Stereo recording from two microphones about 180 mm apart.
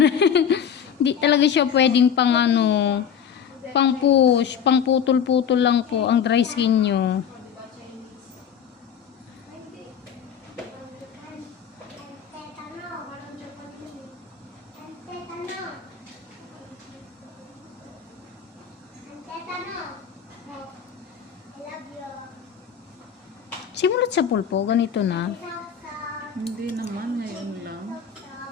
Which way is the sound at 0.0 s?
75° left (ahead or behind).